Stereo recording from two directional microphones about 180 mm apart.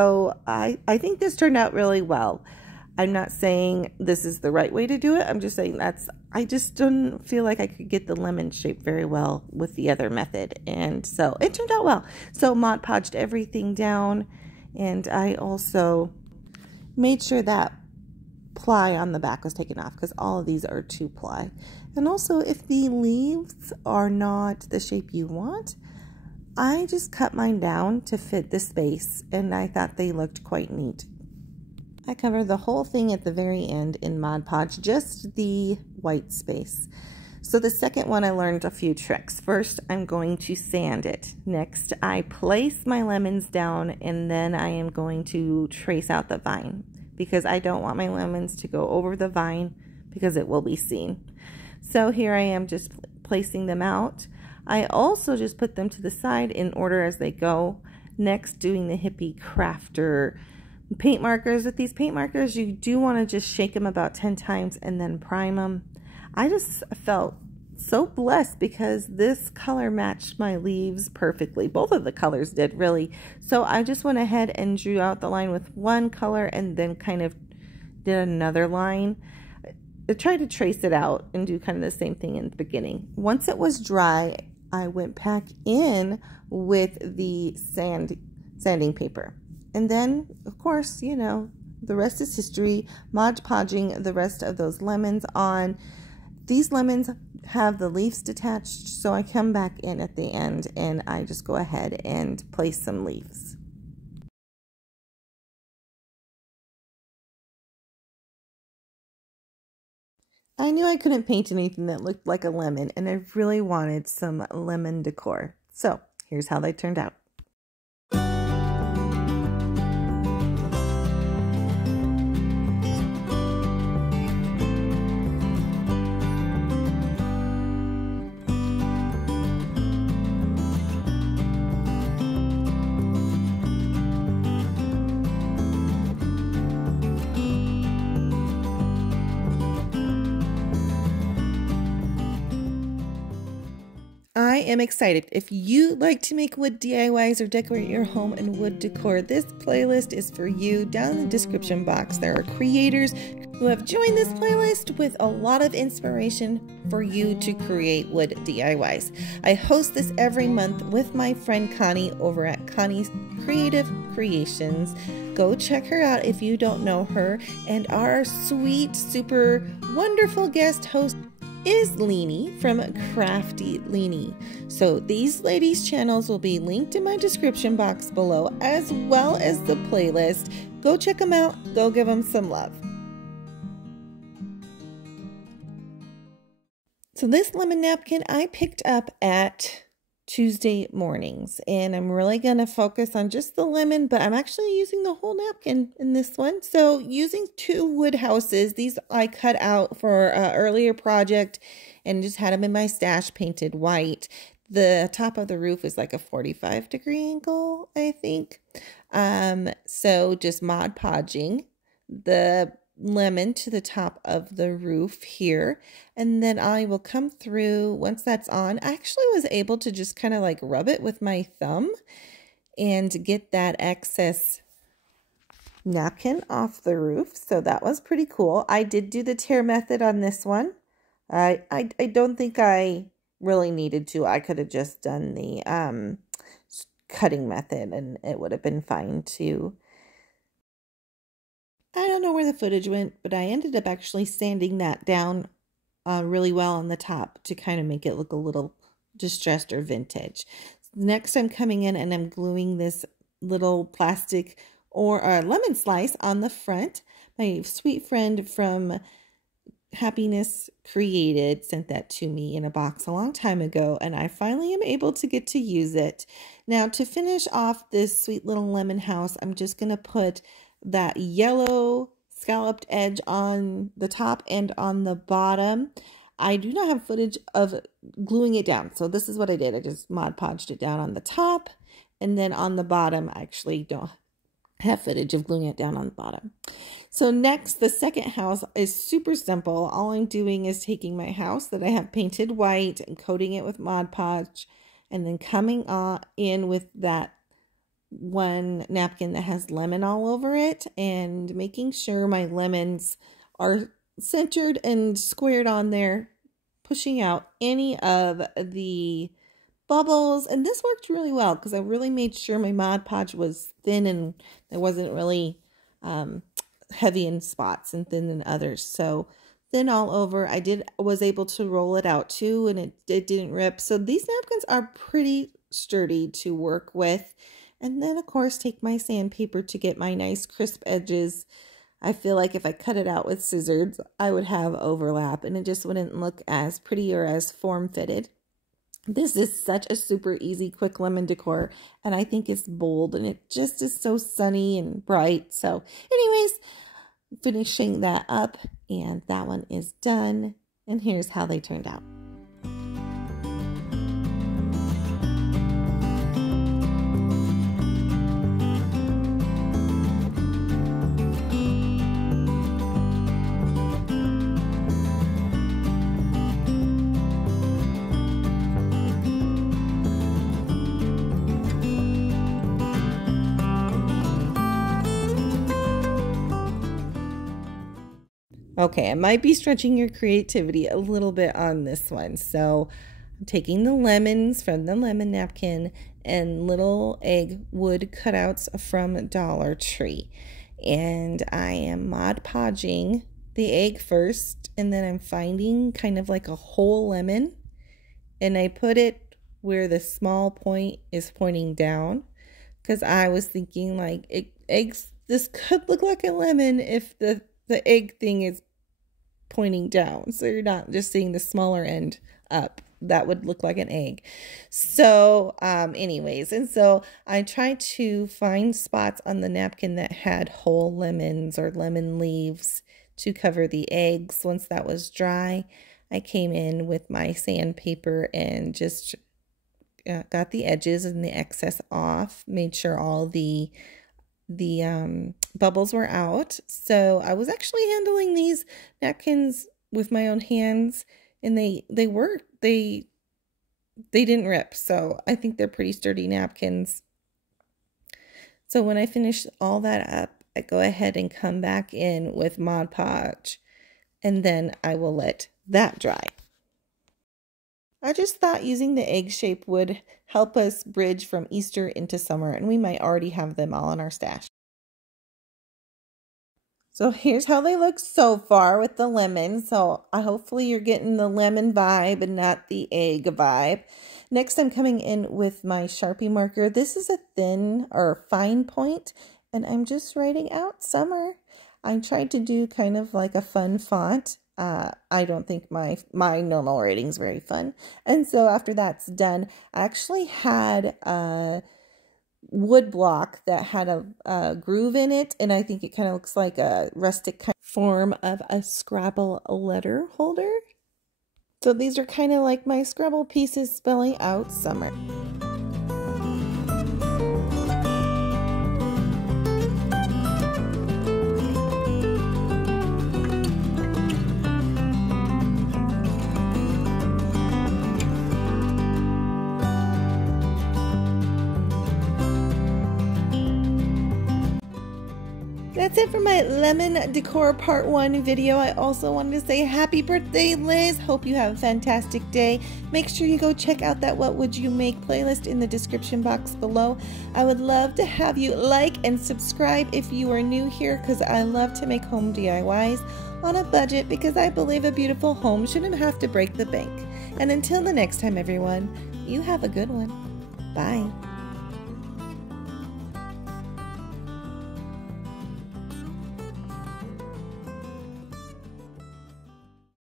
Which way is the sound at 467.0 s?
30° right (ahead or behind).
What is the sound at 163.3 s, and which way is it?
Speech, 40° right (ahead or behind).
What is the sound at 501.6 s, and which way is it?
Speech, 30° right (ahead or behind).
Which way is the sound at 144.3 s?
55° right (ahead or behind).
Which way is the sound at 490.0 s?
30° right (ahead or behind).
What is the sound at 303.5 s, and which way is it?
Speech, 30° right (ahead or behind).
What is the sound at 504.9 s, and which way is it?
Music, centre (ahead or behind).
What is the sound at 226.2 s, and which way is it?
Speech, centre (ahead or behind).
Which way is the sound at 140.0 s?
Centre (ahead or behind).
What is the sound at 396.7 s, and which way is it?
A woman's voice, 50° right (ahead or behind).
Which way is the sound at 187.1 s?
45° right (ahead or behind).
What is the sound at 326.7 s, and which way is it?
Speech, 35° right (ahead or behind).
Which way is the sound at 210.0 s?
45° right (ahead or behind).